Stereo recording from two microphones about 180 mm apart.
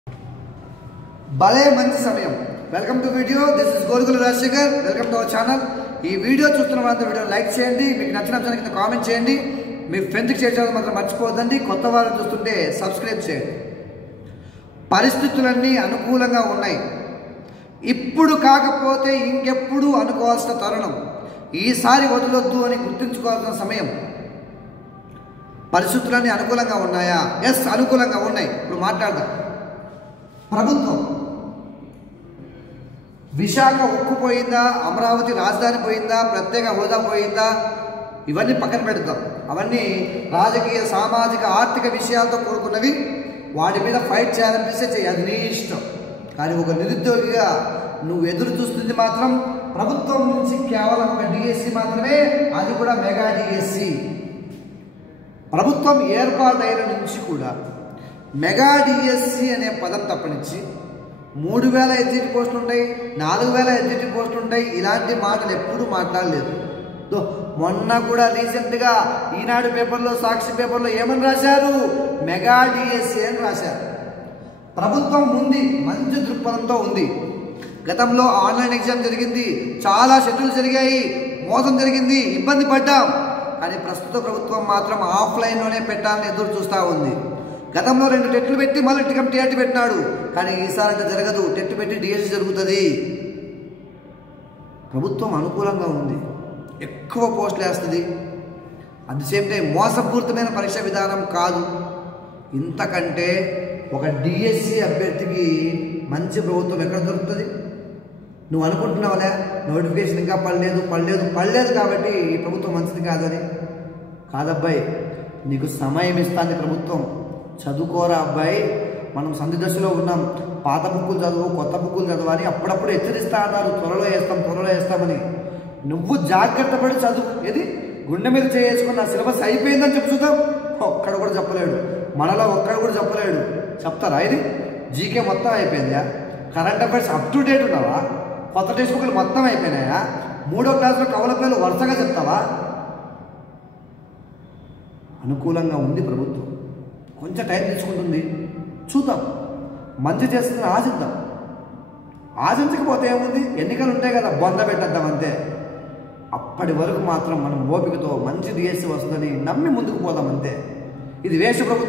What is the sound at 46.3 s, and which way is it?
A man's voice, 15° left (ahead or behind).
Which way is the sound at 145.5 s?
10° left (ahead or behind).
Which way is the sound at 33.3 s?
10° left (ahead or behind).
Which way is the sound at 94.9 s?
5° right (ahead or behind).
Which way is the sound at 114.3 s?
10° left (ahead or behind).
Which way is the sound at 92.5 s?
Centre (ahead or behind).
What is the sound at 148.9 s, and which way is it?
A man's voice, 15° left (ahead or behind).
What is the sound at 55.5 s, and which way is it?
A man's voice, 10° left (ahead or behind).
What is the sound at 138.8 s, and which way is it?
A man's voice, 10° left (ahead or behind).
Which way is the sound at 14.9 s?
5° left (ahead or behind).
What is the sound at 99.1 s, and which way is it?
A man's voice, 5° right (ahead or behind).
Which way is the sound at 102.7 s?
Centre (ahead or behind).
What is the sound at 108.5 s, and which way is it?
A man's voice, 15° left (ahead or behind).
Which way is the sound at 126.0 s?
10° left (ahead or behind).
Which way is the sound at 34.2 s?
Centre (ahead or behind).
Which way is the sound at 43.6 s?
10° left (ahead or behind).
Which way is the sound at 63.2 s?
5° left (ahead or behind).